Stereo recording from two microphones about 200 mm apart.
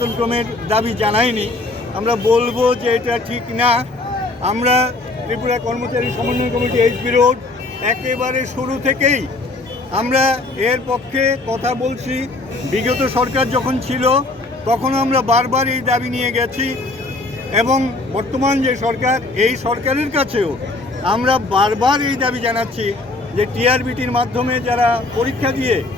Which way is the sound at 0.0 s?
30° right (ahead or behind).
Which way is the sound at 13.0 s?
30° right (ahead or behind).